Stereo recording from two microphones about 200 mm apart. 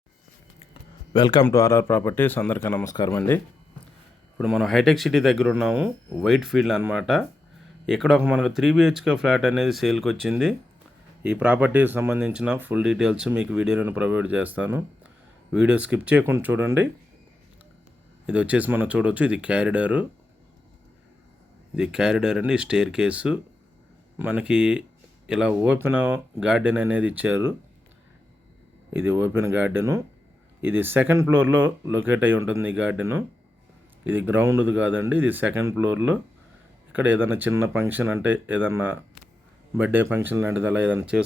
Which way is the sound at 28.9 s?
10° right (ahead or behind).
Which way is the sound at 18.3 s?
5° right (ahead or behind).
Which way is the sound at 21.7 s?
5° right (ahead or behind).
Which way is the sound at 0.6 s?
25° left (ahead or behind).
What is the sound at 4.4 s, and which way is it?
Speech, centre (ahead or behind).